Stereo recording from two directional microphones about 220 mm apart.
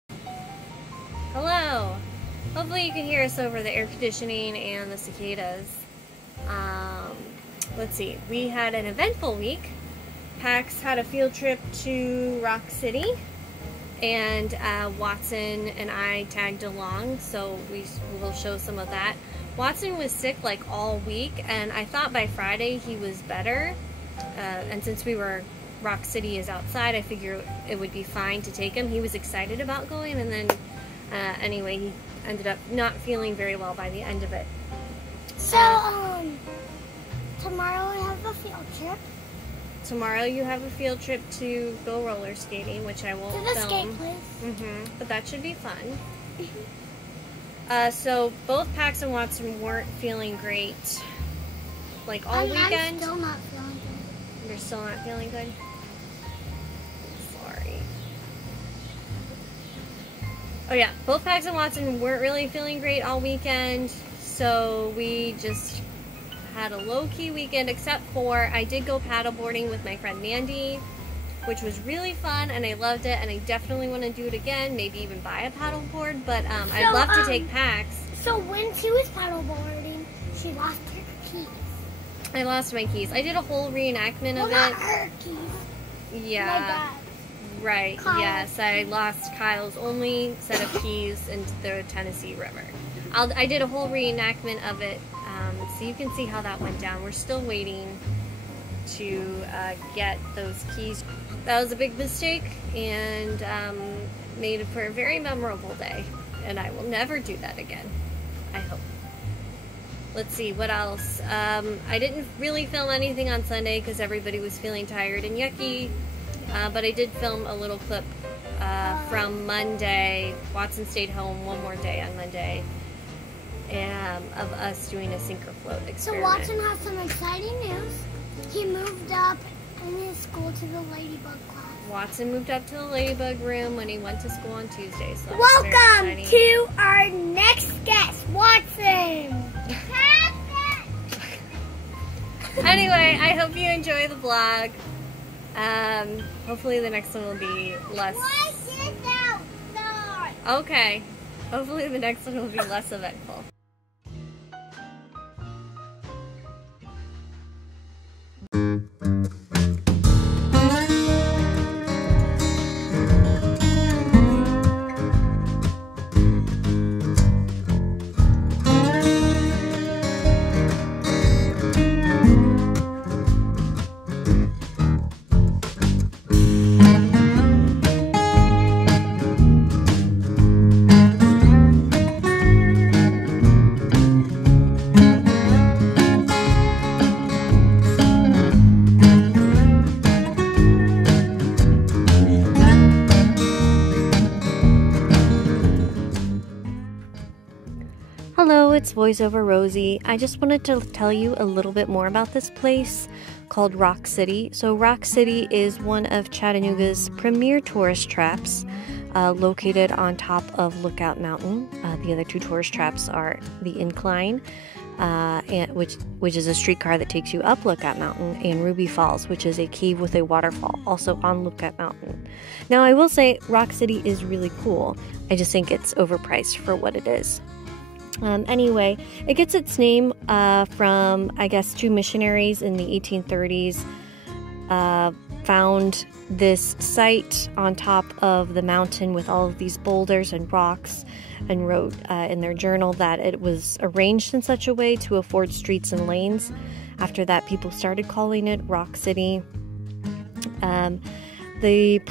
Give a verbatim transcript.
Hello! Hopefully you can hear us over the air conditioning and the cicadas. Um, let's see, we had an eventful week. Pax had a field trip to Rock City, and uh, Watson and I tagged along, so we will show some of that. Watson was sick like all week, and I thought by Friday he was better, uh, and since we were Rock City is outside, I figured it would be fine to take him. He was excited about going, and then uh, anyway, he ended up not feeling very well by the end of it. So, uh, um, tomorrow we have a field trip. Tomorrow you have a field trip to go roller skating, which I won't film. To the skate place. Mm-hmm. But that should be fun. uh, so both Pax and Watson weren't feeling great, like all I'm, weekend. I'm still not feeling good. You're still not feeling good? Sorry. Oh yeah, both Pax and Watson weren't really feeling great all weekend, so we just had a low-key weekend, except for I did go paddleboarding with my friend Mandy, which was really fun, and I loved it, and I definitely want to do it again, maybe even buy a paddleboard, but um, so, I'd love um, to take Pax. So when she was paddleboarding, she lost her keys. I lost my keys. I did a whole reenactment well, of not it. Her keys. Yeah. Right, Kyle's yes. I lost Kyle's only set of keys into the Tennessee River. I'll, I did a whole reenactment of it, um, so you can see how that went down. We're still waiting to uh, get those keys. That was a big mistake, and um, made it for a very memorable day, and I will never do that again, I hope. Let's see, what else? Um, I didn't really film anything on Sunday because everybody was feeling tired and yucky, uh, but I did film a little clip uh, from Monday. Watson stayed home one more day on Monday. Um, of us doing a sinker float experiment. So Watson has some exciting news. He moved up in his school to the Ladybug class. Watson moved up to the Ladybug room when he went to school on Tuesday. So welcome to our next guest, Watson. Anyway, I hope you enjoy the vlog. Um, hopefully the next one will be less. Okay. Hopefully the next one will be less eventful. Hello, it's VoiceOver Rosie. I just wanted to tell you a little bit more about this place called Rock City. So Rock City is one of Chattanooga's premier tourist traps, uh, located on top of Lookout Mountain. Uh, the other two tourist traps are the Incline, uh, and, which, which is a streetcar that takes you up Lookout Mountain, and Ruby Falls, which is a cave with a waterfall, also on Lookout Mountain. Now, I will say Rock City is really cool. I just think it's overpriced for what it is. Um, anyway, it gets its name uh, from, I guess, two missionaries in the eighteen thirties uh, found this site on top of the mountain with all of these boulders and rocks, and wrote uh, in their journal that it was arranged in such a way to afford streets and lanes. After that, people started calling it Rock City. Um, the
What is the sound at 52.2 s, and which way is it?
A child's voice, 15° left (ahead or behind).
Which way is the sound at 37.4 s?
15° left (ahead or behind).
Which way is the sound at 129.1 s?
20° left (ahead or behind).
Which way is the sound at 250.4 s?
35° right (ahead or behind).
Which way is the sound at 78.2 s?
15° left (ahead or behind).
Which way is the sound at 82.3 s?
Centre (ahead or behind).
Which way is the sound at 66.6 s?
5° right (ahead or behind).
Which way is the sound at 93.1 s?
5° right (ahead or behind).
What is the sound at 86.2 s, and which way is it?
Speech, 5° right (ahead or behind).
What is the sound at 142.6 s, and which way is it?
A woman's voice, centre (ahead or behind).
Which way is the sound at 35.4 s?
15° left (ahead or behind).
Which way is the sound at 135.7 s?
10° left (ahead or behind).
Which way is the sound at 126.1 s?
15° left (ahead or behind).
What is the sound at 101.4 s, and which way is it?
Speech, centre (ahead or behind).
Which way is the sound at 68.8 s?
Centre (ahead or behind).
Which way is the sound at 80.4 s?
15° left (ahead or behind).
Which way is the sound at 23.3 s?
Centre (ahead or behind).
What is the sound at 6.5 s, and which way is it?
Speech, centre (ahead or behind).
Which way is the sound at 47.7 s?
Centre (ahead or behind).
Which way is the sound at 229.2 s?
35° right (ahead or behind).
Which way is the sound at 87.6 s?
5° right (ahead or behind).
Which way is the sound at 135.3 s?
Centre (ahead or behind).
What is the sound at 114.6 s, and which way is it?
Speech, centre (ahead or behind).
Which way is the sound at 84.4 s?
15° left (ahead or behind).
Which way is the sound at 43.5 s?
20° left (ahead or behind).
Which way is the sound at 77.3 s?
Centre (ahead or behind).